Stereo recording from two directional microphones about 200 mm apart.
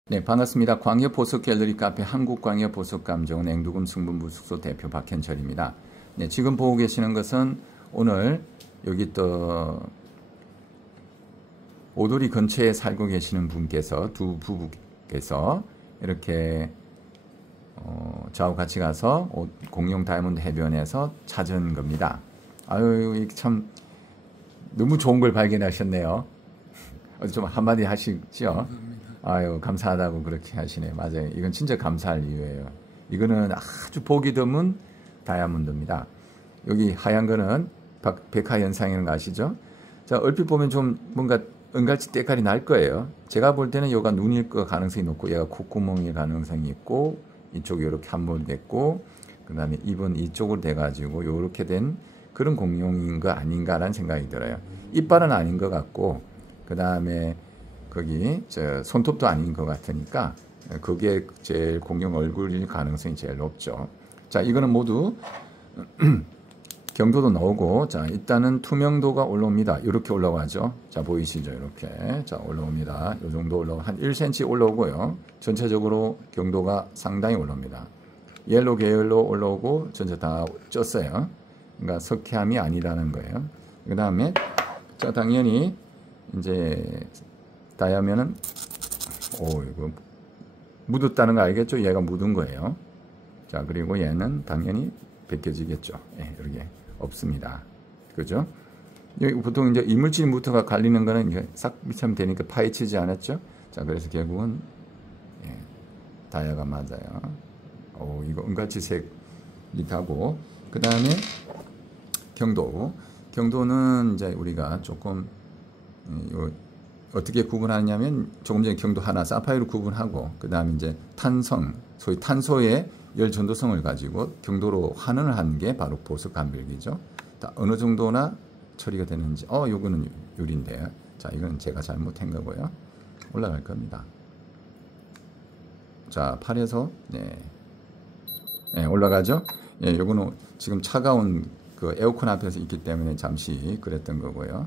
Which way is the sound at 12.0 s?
15° right (ahead or behind).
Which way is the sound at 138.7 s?
20° right (ahead or behind).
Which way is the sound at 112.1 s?
20° right (ahead or behind).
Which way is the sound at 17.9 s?
15° right (ahead or behind).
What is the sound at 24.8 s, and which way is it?
Speech, 15° right (ahead or behind).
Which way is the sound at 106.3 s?
15° right (ahead or behind).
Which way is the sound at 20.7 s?
15° right (ahead or behind).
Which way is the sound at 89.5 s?
15° right (ahead or behind).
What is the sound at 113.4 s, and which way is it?
Speech, 15° right (ahead or behind).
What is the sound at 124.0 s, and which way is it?
Speech, 20° right (ahead or behind).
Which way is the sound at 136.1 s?
20° right (ahead or behind).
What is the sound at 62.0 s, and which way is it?
Speech, 20° right (ahead or behind).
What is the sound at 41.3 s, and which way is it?
Speech, 15° right (ahead or behind).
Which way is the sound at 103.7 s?
20° right (ahead or behind).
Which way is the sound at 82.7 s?
15° right (ahead or behind).